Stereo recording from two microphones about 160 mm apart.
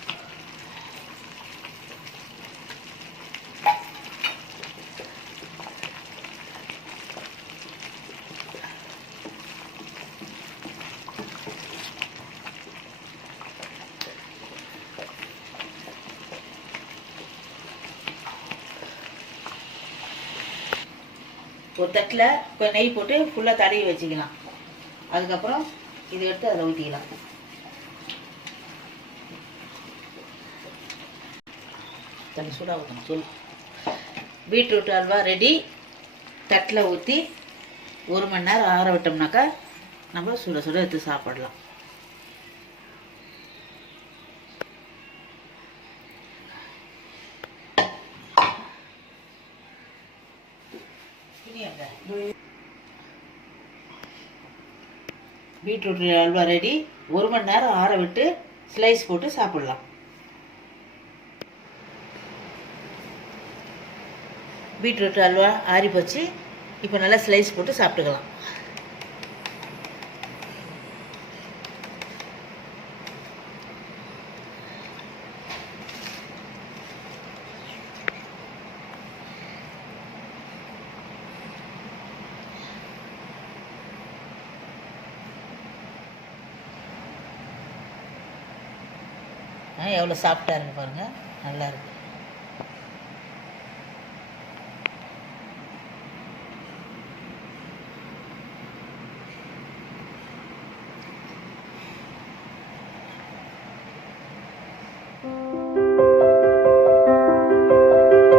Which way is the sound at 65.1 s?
50° right (ahead or behind).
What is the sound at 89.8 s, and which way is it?
Speech, 40° right (ahead or behind).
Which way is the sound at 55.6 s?
55° right (ahead or behind).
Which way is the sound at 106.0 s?
5° left (ahead or behind).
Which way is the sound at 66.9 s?
65° right (ahead or behind).